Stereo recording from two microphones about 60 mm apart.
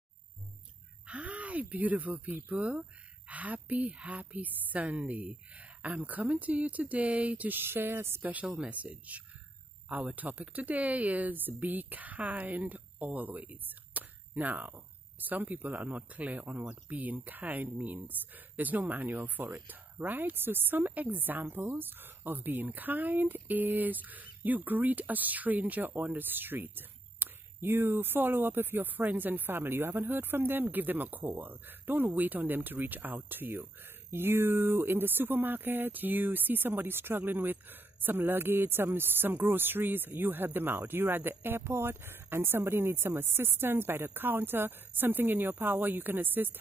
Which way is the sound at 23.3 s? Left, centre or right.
Right.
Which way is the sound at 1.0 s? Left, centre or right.
Right.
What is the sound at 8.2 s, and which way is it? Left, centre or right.
Speech, right.